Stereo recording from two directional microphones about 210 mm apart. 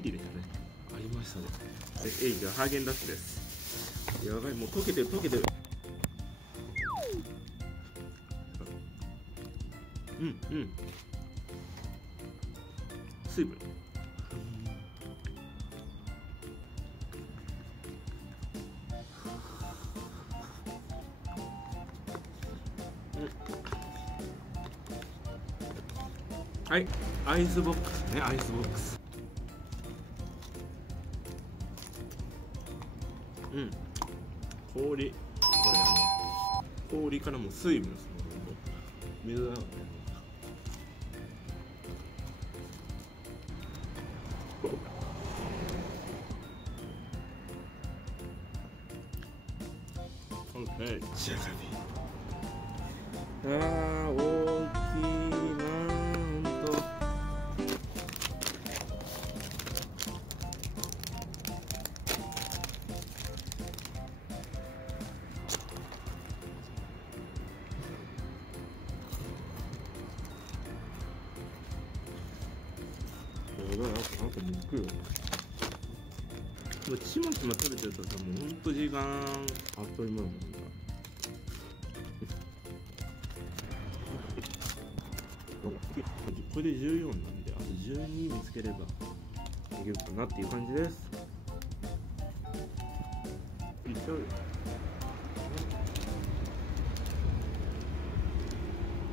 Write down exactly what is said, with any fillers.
入れたね。ありましたね。えいじゃあハーゲンダッツです。やばい、もう溶けてる溶けてる。うんうん。水分。はい、アイスボックスね、アイスボックス。うん、氷、これあの氷からも水分ですね。水だ。オッケー、仕上がり。ああ、大きいな。なんかもうくよ。もうちまちま食べてるとさ、もうほんと時間あっという間だもん。これでじゅうよんなんで、あとじゅうに見つければいけるかなっていう感じです。いっちゃうよ。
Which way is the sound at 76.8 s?
20° right (ahead or behind).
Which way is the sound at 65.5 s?
15° right (ahead or behind).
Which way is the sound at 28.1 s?
Centre (ahead or behind).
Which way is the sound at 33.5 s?
5° right (ahead or behind).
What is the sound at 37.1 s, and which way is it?
Speech, centre (ahead or behind).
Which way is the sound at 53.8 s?
15° right (ahead or behind).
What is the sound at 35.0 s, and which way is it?
Doorbell, 5° left (ahead or behind).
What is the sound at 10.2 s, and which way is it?
Speech, centre (ahead or behind).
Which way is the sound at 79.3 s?
30° right (ahead or behind).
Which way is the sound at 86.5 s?
5° right (ahead or behind).